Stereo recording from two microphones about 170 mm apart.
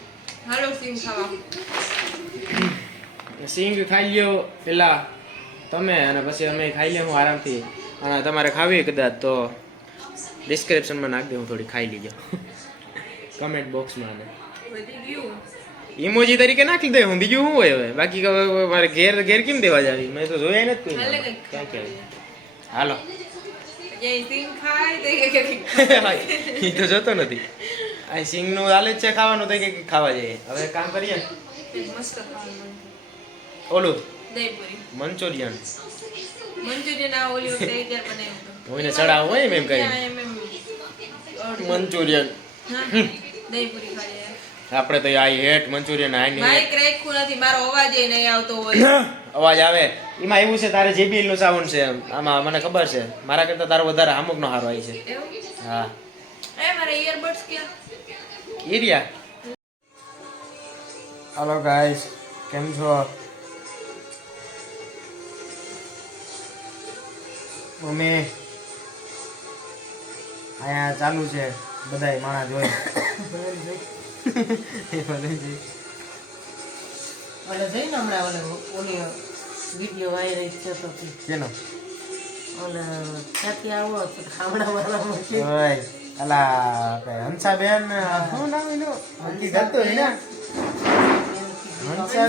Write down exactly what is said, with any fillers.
હાલો સિંગ ખાવા સિંગ ખાઈ લ્યો પેલા તમે અને પછી અમે ખાઈ લઈએ હું આરામથી અને તમારે ખાવી કદાચ તો ડિસ્ક્રિપ્શનમાં નાખી દઉં થોડી ખાઈ લીજો કમેન્ટ બોક્સમાં અને ઇમોજી તરીકે નાખી દે હું બીજું શું હોય હવે બાકી મારે ઘેર ઘેર કેમ દેવા જાવી મેં તો જોયા નથી કોઈ ક્યાં ક્યાં હાલો એ સિંગ ખાય તો એ તો જોતો નથી આ સિંગનું હાલે છે ખાવાનું તો કે ખાવા જઈએ હવે કામ કરીએ મસ્ત ખાવાનું ઓલું દહીંપુરી મંચુરિયન મંચુરિયન આ ઓલી વખતે ઇધર બનાવ્યું હોઈને ચડાવ હોય એમ કરીને મંચુરિયન દહીંપુરી ખાઈએ આપણે તો આ હેટ મંચુરિયન આની માઈક રાખું નથી મારો અવાજ એ નહીં આવતો હોય અવાજ આવે એમાં એવું છે તારે જેબીએલ નો સાઉન્ડ છે આમાં મને ખબર છે મારા કરતા તારો વધારે હામુક નો હારો આવી છે હા એ મારા ઇયરબડ્સ ક્યાં એરિયા હેલો ગાઈસ કેમ છો મમ્મી અહીંયા ચાલુ છે બધાય માણા જોઈ ઓલે જઈને હમણાં ઓલે ઓલી વિડીયો વાયરલ છે તો કેનો ઓલે ક્યાંથી આવો તો ખામણા વાળા મૂકી ઓય અલા હંસાબેન શું નામ એનું અંકી જતો હે ને હંસા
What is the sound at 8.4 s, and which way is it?
Speech, 5° left (ahead or behind).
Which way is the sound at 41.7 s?
5° right (ahead or behind).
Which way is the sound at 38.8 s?
10° right (ahead or behind).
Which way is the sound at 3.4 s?
40° right (ahead or behind).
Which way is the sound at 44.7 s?
10° right (ahead or behind).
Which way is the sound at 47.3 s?
20° left (ahead or behind).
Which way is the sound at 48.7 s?
15° right (ahead or behind).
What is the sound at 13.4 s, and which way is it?
Speech, 40° right (ahead or behind).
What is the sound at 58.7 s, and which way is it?
Speech, 5° right (ahead or behind).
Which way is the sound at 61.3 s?
10° right (ahead or behind).